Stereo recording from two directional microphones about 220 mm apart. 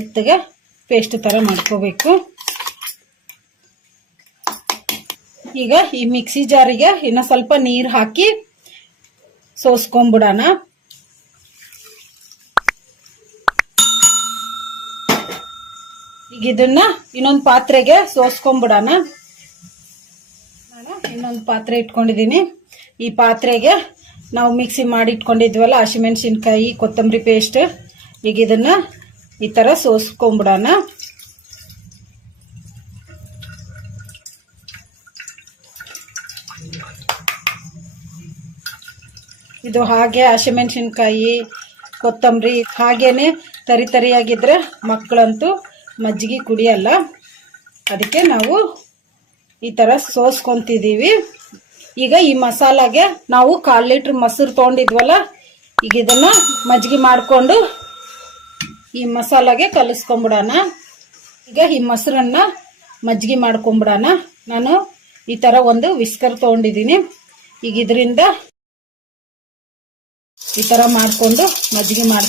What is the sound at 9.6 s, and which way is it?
A woman's voice, 35° right (ahead or behind).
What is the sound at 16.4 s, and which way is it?
A woman's voice, 30° right (ahead or behind).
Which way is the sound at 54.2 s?
30° right (ahead or behind).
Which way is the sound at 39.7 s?
35° right (ahead or behind).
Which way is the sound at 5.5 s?
30° right (ahead or behind).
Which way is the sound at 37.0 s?
25° right (ahead or behind).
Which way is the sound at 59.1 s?
30° right (ahead or behind).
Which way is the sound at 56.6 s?
30° right (ahead or behind).